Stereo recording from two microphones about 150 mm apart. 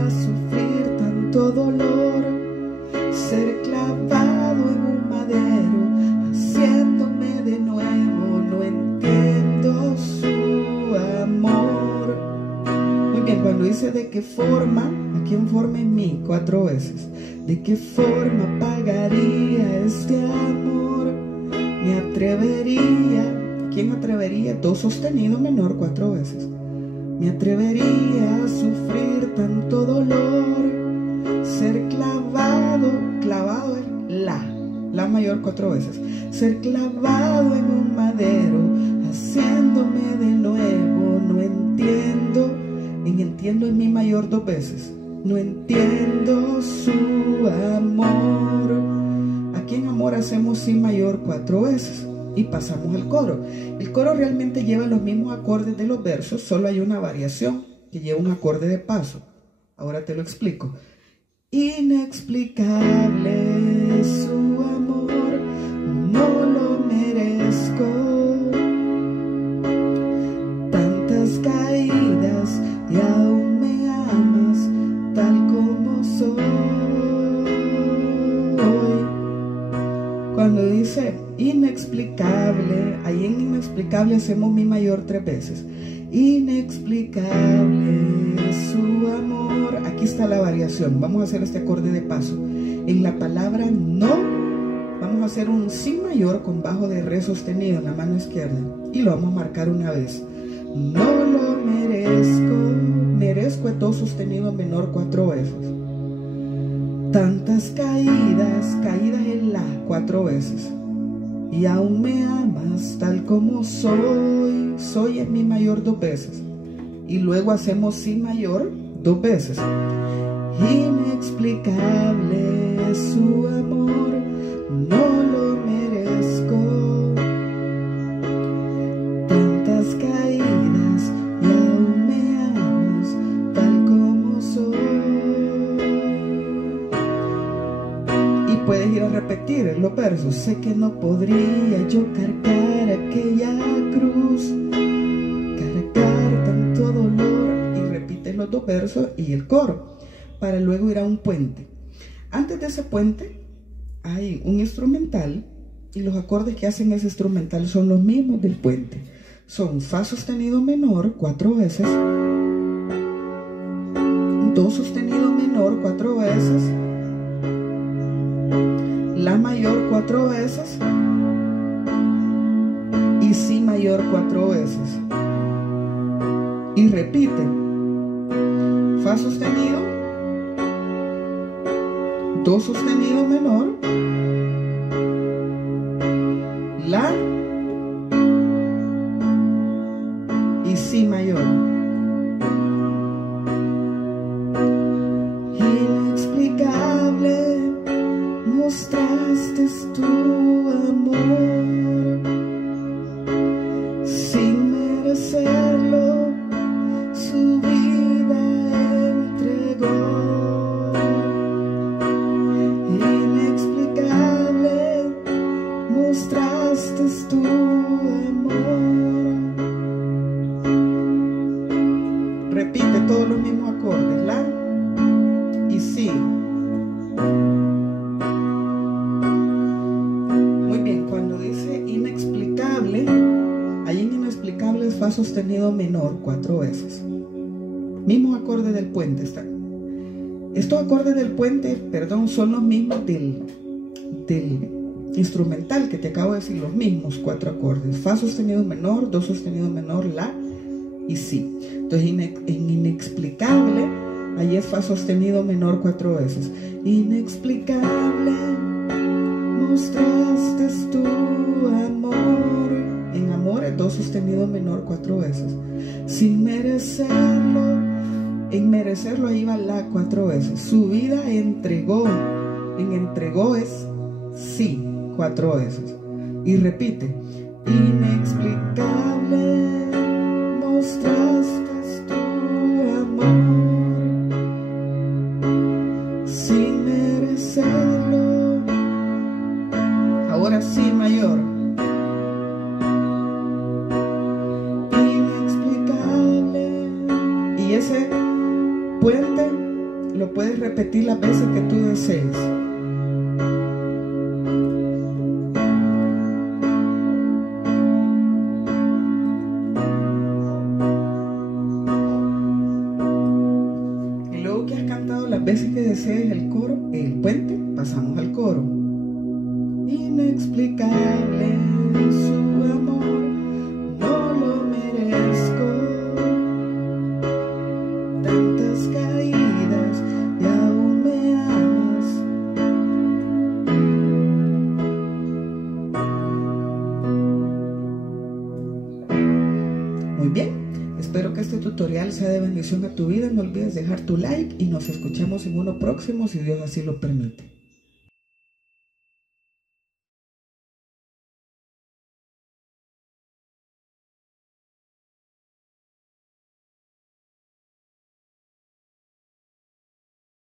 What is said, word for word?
Sufrir tanto dolor, ser clavado en un madero, haciéndome de nuevo. No entiendo su amor. Muy bien, cuando dice de qué forma, aquí en forma en mí, cuatro veces. ¿De qué forma pagaría este amor? Me atrevería. ¿Quién atrevería? Do sostenido menor, cuatro veces. Me atrevería a sufrir tanto dolor, ser clavado, clavado en la, la mayor cuatro veces, ser clavado en un madero, haciéndome de nuevo. No entiendo, en entiendo en mi mayor dos veces, no entiendo su amor. Aquí en amor hacemos si mayor cuatro veces. Y pasamos al coro. El coro realmente lleva los mismos acordes de los versos, solo hay una variación que lleva un acorde de paso. Ahora te lo explico. Inexplicable es su amor, no lo merezco. Tantas caídas y aún me amas tal como soy. Cuando dice inexplicable, ahí en inexplicable hacemos mi mayor tres veces. Inexplicable es su amor. Aquí está la variación. Vamos a hacer este acorde de paso. En la palabra no, vamos a hacer un si mayor con bajo de re sostenido en la mano izquierda. Y lo vamos a marcar una vez. No lo merezco. Merezco es do sostenido menor cuatro veces. Tantas caídas, caídas en la cuatro veces. Y aún me amas tal como soy. Soy en mi mayor dos veces. Y luego hacemos si mayor dos veces. Inexplicable es su amor, no lo merezco. Tantas caídas y aún me amas tal como soy. Y puedes ir a repetir los versos. Sé que no podría yo cargar aquella cruz, cargar tanto dolor. Y repites los dos versos y el coro, para luego ir a un puente. Antes de ese puente hay un instrumental y los acordes que hacen ese instrumental son los mismos del puente. Son fa sostenido menor cuatro veces, do sostenido menor cuatro veces, la mayor cuatro veces y si mayor cuatro veces. Y repite: fa sostenido, do sostenido menor, la, is C mayor. Inexplicable mostraste tu amor sin merecerlo, su vida entregó. Inexplicable mostraste tu amor. Repite todos los mismos acordes, la y si. Muy bien, cuando dice inexplicable, ahí en inexplicable es fa sostenido menor cuatro veces. Mismos acordes del puente están. Estos acordes del puente, perdón, son los mismos del, del instrumental que te acabo de decir, los mismos cuatro acordes. Fa sostenido menor, do sostenido menor, la y si. Entonces en inexplicable, ahí es fa sostenido menor cuatro veces. Inexplicable mostraste tu amor. En amor es do sostenido menor cuatro veces. Sin merecerlo, en merecerlo ahí va la cuatro veces. Su vida entregó. En entregó es si cuatro veces. Y repite. Inexplicable mostraste tu amor. Sin merecerlo. Ahora sí mayor. Inexplicable. Y ese puente lo puedes repetir las veces que tú desees. Y luego que has cantado las veces que desees el coro, el puente, pasamos al coro. Inexplicable su amor, no lo merezco. Tantas caídas y aún me amas. Muy bien, espero que este tutorial sea de bendición a tu vida. No olvides dejar tu like y nos escuchamos en uno próximo si Dios así lo permite.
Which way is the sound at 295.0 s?
20° left (ahead or behind).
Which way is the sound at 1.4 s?
20° left (ahead or behind).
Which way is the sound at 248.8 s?
20° left (ahead or behind).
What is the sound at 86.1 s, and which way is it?
Music, 20° left (ahead or behind).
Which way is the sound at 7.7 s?
20° left (ahead or behind).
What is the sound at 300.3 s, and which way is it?
Speech, 20° left (ahead or behind).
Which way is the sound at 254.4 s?
20° left (ahead or behind).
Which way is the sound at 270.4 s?
20° left (ahead or behind).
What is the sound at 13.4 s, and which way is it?
Music, 20° left (ahead or behind).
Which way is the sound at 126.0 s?
20° left (ahead or behind).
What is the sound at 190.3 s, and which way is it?
Music, 20° left (ahead or behind).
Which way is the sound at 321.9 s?
20° left (ahead or behind).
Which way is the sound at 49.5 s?
20° left (ahead or behind).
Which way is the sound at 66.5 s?
20° left (ahead or behind).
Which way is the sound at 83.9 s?
20° left (ahead or behind).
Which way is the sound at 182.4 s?
20° left (ahead or behind).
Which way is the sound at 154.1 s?
20° left (ahead or behind).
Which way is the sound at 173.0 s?
20° left (ahead or behind).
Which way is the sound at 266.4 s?
20° left (ahead or behind).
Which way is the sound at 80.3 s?
20° left (ahead or behind).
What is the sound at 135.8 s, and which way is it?
Music, 30° right (ahead or behind).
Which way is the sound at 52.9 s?
20° left (ahead or behind).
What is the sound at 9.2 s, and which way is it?
Music, 20° left (ahead or behind).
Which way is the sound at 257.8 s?
20° left (ahead or behind).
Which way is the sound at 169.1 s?
20° left (ahead or behind).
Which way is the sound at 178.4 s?
20° left (ahead or behind).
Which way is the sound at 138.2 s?
20° left (ahead or behind).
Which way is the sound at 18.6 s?
20° left (ahead or behind).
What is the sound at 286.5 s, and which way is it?
Music, 20° left (ahead or behind).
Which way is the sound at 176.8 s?
20° left (ahead or behind).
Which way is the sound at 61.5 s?
20° left (ahead or behind).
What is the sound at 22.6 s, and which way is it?
Music, 20° left (ahead or behind).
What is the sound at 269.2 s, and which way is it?
Music, 20° left (ahead or behind).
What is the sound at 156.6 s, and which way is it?
Music, 20° left (ahead or behind).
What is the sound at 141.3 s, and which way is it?
Music, 20° left (ahead or behind).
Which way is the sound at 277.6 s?
20° left (ahead or behind).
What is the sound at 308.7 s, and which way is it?
Music, 20° left (ahead or behind).